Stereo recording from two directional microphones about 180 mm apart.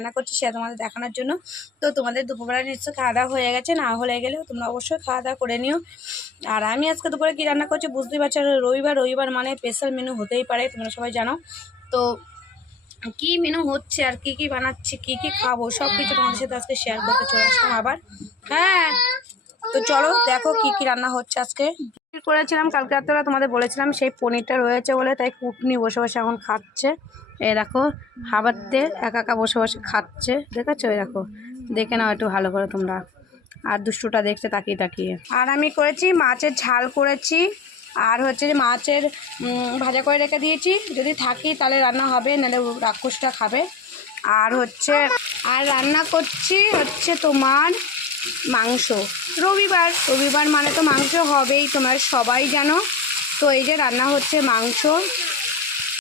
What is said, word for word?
রান্না করছি সেটা তোমাদের দেখানোর জন্য। তো তোমাদের দুপুরবেলা নিশ্চয়ই খাওয়া দাওয়া হয়ে গেছে, না হয়ে গেলেও তোমরা অবশ্যই খাওয়া দাওয়া করে নিও। আর আমি আজকে দুপুরে কী রান্না করছি বুঝতেই পারছি, রবিবার রবিবার মানে স্পেশাল মেনু হতেই পারে, তোমরা সবাই জানো। তো কী মেনু হচ্ছে আর কী কী বানাচ্ছি, কী কী খাবো, সব কিছু তোমাদের সাথে আজকে শেয়ার করতে চলে আসলাম আবার। হ্যাঁ, তো চলো দেখো কী কী রান্না হচ্ছে আজকে। করেছিলাম কালকে রাত্রে, তোমাদের বলেছিলাম সেই পনিরটা রয়েছে বলে, তাই কুটনি বসে বসে এখন খাচ্ছে। এই দেখো হাবাতে একা একা বসে বসে খাচ্ছে, দেখেছো? এই দেখো, দেখে নাও একটু ভালো করে তোমরা। আর দুষ্টুটা দেখছে তাকিয়ে তাকিয়ে। আর আমি করেছি মাছের ঝাল করেছি, আর হচ্ছে যে মাছের ভাজা করে রেখে দিয়েছি, যদি থাকি তাহলে রান্না হবে, নাহলে রাক্ষসটা খাবে। আর হচ্ছে আর রান্না করছি হচ্ছে তোমার মাংস। রবিবার রবিবার মানে তো মাংস হবেই, তোমরা সবাই জানো। তো এই যে রান্না হচ্ছে মাংস।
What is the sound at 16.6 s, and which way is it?
Speech, 10° right (ahead or behind).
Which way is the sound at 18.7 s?
5° right (ahead or behind).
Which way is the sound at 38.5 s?
20° left (ahead or behind).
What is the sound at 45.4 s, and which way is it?
Speech, 25° left (ahead or behind).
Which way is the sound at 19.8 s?
Centre (ahead or behind).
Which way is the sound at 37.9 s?
10° left (ahead or behind).